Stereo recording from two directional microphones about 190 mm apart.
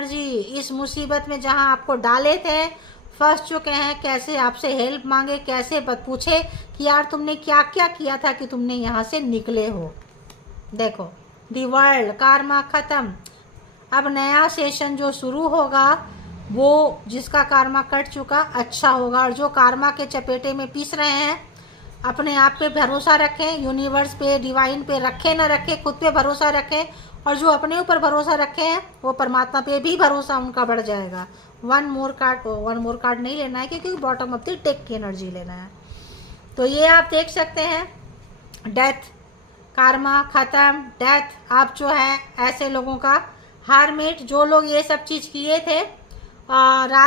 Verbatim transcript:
जी इस मुसीबत में जहां आपको डाले थे, फंस चुके हैं, कैसे आपसे हेल्प मांगे, कैसे पूछे कि यार तुमने क्या क्या किया था कि तुमने यहाँ से निकले हो। देखो दी वर्ल्ड, कार्मा खत्म। अब नया सेशन जो शुरू होगा वो जिसका कार्मा कट चुका अच्छा होगा, और जो कार्मा के चपेटे में पीस रहे हैं अपने आप पे भरोसा रखें, यूनिवर्स पे, डिवाइन पे रखें ना रखें, खुद पे भरोसा रखें, और जो अपने ऊपर भरोसा रखे हैं वो परमात्मा पे भी भरोसा उनका बढ़ जाएगा। One more card, one more card नहीं लेना है क्योंकि बॉटम ऑफ द टेक की एनर्जी लेना है। तो ये आप देख सकते हैं, डेथ, कार्मा खत्म, डेथ। आप जो है ऐसे लोगों का हारमेट, जो लोग ये सब चीज़ किए थे और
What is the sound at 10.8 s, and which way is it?
A woman's voice, 20° left (ahead or behind).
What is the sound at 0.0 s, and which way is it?
A woman's voice, 25° left (ahead or behind).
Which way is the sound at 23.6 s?
25° left (ahead or behind).